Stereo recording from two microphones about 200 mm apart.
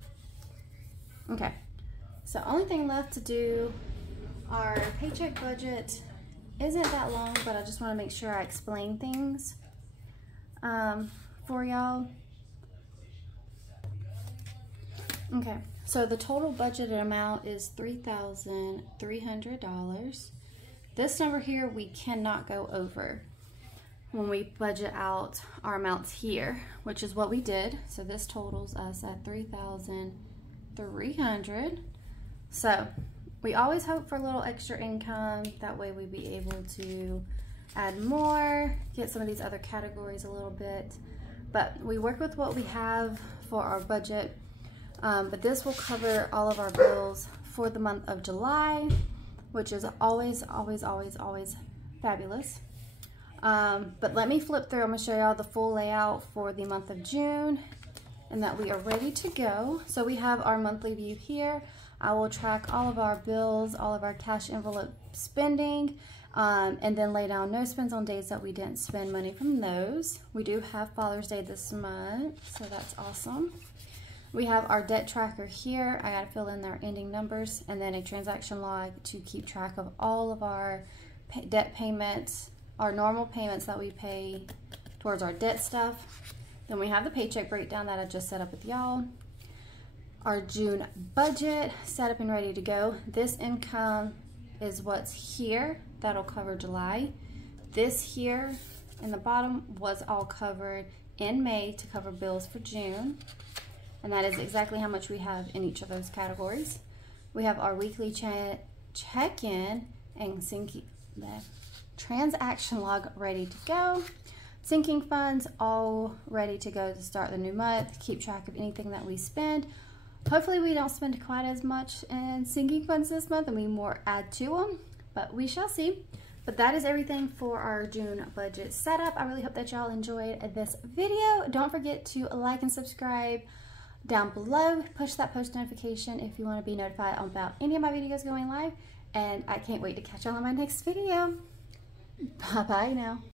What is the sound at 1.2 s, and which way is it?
Speech, 15° right (ahead or behind).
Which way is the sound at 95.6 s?
25° right (ahead or behind).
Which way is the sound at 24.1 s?
10° right (ahead or behind).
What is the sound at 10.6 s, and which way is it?
Speech, 15° right (ahead or behind).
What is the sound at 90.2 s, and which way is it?
A woman's voice, 20° right (ahead or behind).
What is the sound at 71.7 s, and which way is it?
A woman's voice, 20° right (ahead or behind).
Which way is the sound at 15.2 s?
15° right (ahead or behind).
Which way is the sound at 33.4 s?
15° right (ahead or behind).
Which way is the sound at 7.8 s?
15° right (ahead or behind).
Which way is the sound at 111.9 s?
20° right (ahead or behind).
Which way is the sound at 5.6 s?
35° right (ahead or behind).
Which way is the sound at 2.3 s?
25° right (ahead or behind).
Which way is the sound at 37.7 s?
15° right (ahead or behind).